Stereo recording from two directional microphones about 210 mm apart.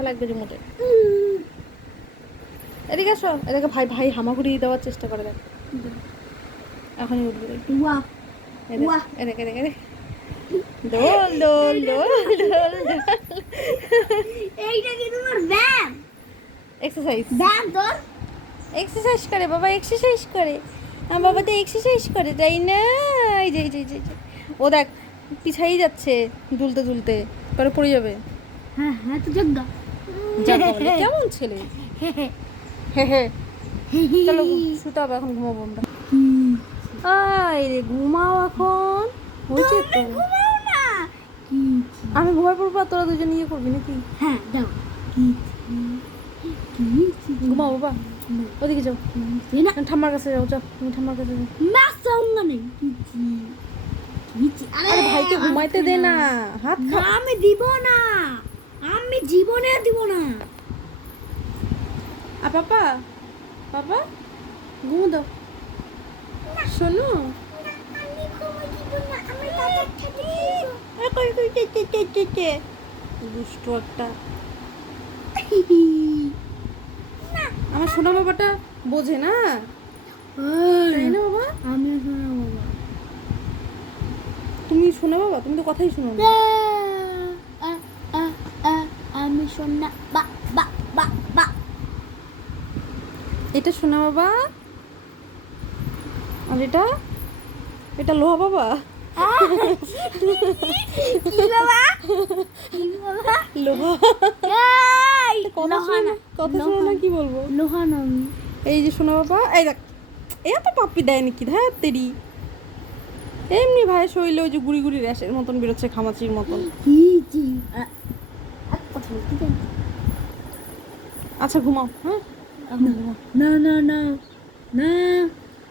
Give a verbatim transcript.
লাগবে রিমোটে। এদিকে আসো, এদিকে ভাই ভাই হামাগুড়ি দেওয়ার চেষ্টা করে দেখ, এখনই উঠবে। এদিকে এদিকে দোল দোল দোল দোল এইটা কি তোমার ব্যায়াম? এক্সারসাইজ ব্যায়াম দোল এক্সারসাইজ করে বাবা, এক্সারসাইজ করে আমার বাবা তো এক্সারসাইজ করে, তাই না? এই যে এই যে ও দেখ পিছাই যাচ্ছে দুলতে দুলতে, করে পড়ে যাবে। হ্যাঁ হ্যাঁ তো জগ্গা কেমন ছেলে। হে হে চলো শুতে হবে, এখন ঘুমাবো আমরা। আয় রে ঘুমাও এখন, হয়েছে তো। আমি ঘুমাই পড়বো আর তোরা দুজন ইয়ে করবি নাকি? হ্যাঁ দাও ঘুমাও বাবা, ওদিকে যাও, ঠাম্মার কাছে যাও, যাও তুমি ঠাম্মার কাছে যাও। আরে ভাইকে ঘুমাইতে দে না, হাত খা। আমি দিব না, আমি জীবনে দিব না। আ পাপা পাপা ঘুমো দাও, শোনো দুষ্ট একটা। আমার সোনা বাবাটা বোঝে না, তাই না বাবা? আমি সোনা বাবা, তুমি সোনা বাবা, তুমি তো কথাই শোনো না। আমি সোনা বা বা বা বা এটা সোনা বাবা, আর এটা এটা লোহা বাবা। কি বাবা? কি বাবা? লোহা। এই কথা শোনা, কথা শোনা, কি বলবো? লোহা না। এই যে সোনা বাবা, এই দেখ এত পাপ্পি দেয় নাকি ধ্যাত তেরি। এমনি ভাই শরীরে ওই যে গুড়ি গুড়ি র্যাশের মতন বেরোচ্ছে, খামাচির মতন। আচ্ছা ঘুমাও, হ্যাঁ না না না না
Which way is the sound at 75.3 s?
10° right (ahead or behind).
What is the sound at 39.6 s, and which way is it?
Children playing, 25° right (ahead or behind).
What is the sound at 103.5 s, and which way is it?
Speech, 30° right (ahead or behind).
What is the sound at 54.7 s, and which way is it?
A child's voice, 20° right (ahead or behind).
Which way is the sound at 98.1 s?
30° right (ahead or behind).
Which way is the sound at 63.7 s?
50° right (ahead or behind).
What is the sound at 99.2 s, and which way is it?
Speech, 10° right (ahead or behind).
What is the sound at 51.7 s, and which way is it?
A child's voice, 25° right (ahead or behind).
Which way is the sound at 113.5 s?
35° right (ahead or behind).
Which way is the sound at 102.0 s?
25° right (ahead or behind).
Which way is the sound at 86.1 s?
15° right (ahead or behind).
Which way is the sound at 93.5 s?
45° right (ahead or behind).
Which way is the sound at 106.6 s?
25° right (ahead or behind).